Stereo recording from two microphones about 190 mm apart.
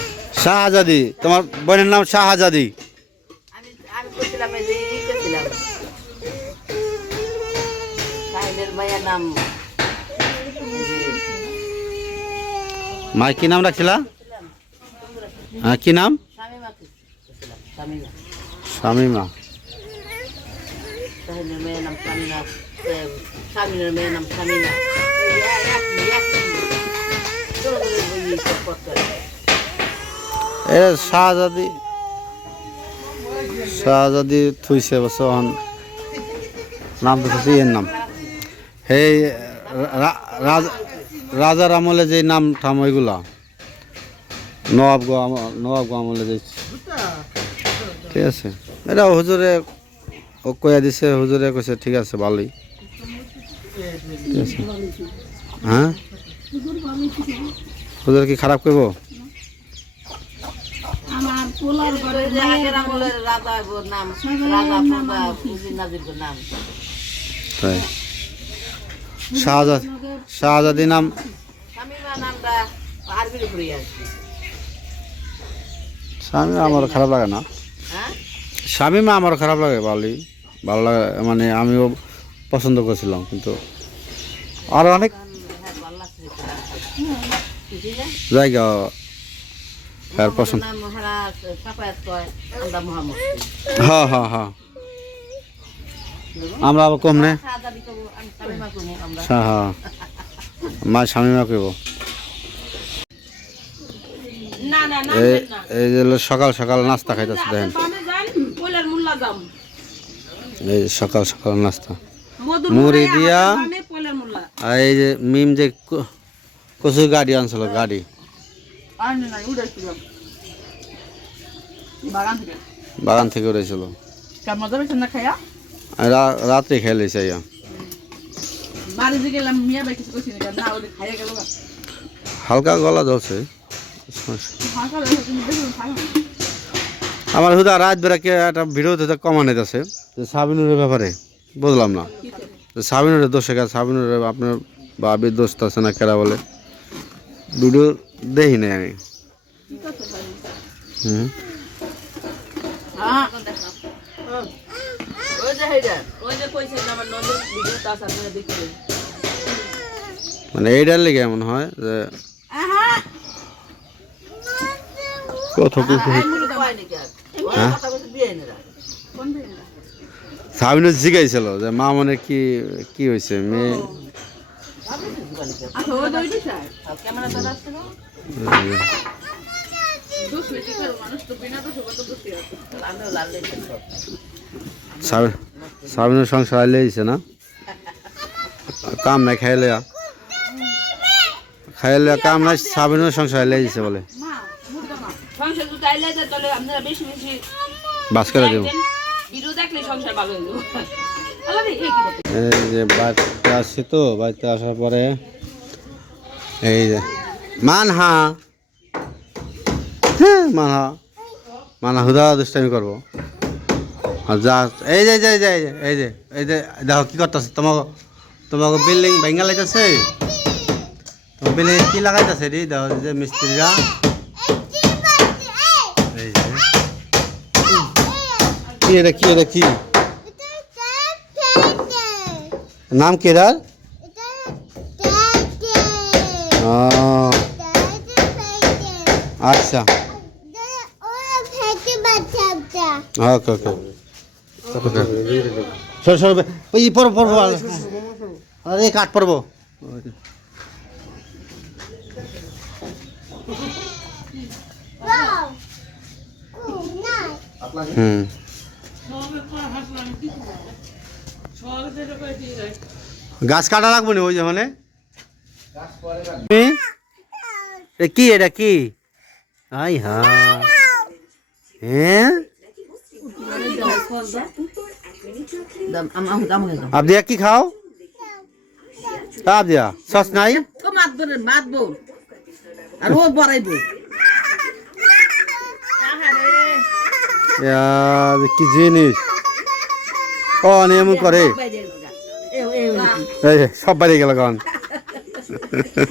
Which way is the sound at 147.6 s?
Centre (ahead or behind).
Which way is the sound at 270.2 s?
65° right (ahead or behind).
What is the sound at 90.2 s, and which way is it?
Speech, centre (ahead or behind).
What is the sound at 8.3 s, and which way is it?
Music, 10° right (ahead or behind).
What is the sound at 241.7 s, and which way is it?
Child singing, 35° right (ahead or behind).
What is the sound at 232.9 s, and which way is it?
Speech, 15° right (ahead or behind).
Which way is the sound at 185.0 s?
Centre (ahead or behind).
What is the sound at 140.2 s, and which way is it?
Speech, 30° right (ahead or behind).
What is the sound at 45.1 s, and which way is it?
Speech, 20° right (ahead or behind).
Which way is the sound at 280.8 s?
75° right (ahead or behind).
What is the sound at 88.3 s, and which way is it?
Speech, centre (ahead or behind).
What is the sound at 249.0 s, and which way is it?
Speech, 10° right (ahead or behind).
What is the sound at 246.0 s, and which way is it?
A man's voice, 40° right (ahead or behind).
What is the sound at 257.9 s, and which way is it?
Speech, 5° right (ahead or behind).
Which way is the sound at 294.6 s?
40° right (ahead or behind).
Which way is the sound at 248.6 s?
30° right (ahead or behind).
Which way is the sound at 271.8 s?
10° right (ahead or behind).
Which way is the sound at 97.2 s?
10° right (ahead or behind).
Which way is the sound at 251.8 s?
15° left (ahead or behind).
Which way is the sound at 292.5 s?
30° right (ahead or behind).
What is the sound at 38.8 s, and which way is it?
A man's voice, centre (ahead or behind).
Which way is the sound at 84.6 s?
10° right (ahead or behind).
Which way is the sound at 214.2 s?
10° right (ahead or behind).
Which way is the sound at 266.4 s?
5° right (ahead or behind).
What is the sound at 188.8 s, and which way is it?
Speech, 5° left (ahead or behind).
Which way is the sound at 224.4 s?
20° right (ahead or behind).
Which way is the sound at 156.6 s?
30° right (ahead or behind).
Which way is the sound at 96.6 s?
25° right (ahead or behind).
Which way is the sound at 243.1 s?
Centre (ahead or behind).